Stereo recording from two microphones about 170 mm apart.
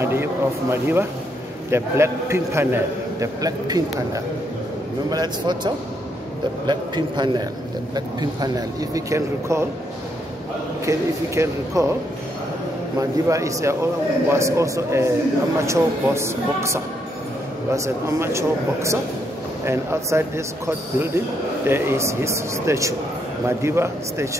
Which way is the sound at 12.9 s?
20° right (ahead or behind).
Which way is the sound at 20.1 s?
15° right (ahead or behind).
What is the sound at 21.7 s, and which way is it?
Speech, 15° right (ahead or behind).